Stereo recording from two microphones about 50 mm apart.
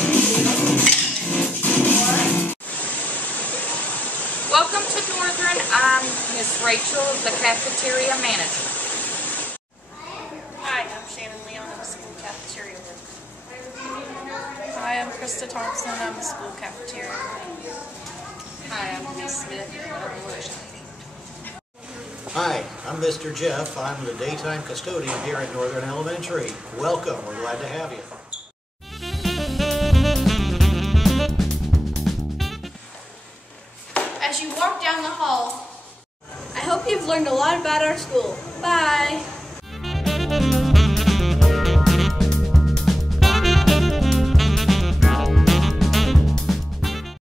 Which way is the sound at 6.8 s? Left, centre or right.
Left.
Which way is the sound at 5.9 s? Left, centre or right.
Left.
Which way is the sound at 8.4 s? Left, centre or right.
Left.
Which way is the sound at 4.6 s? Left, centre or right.
Left.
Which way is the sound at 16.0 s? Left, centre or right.
Centre.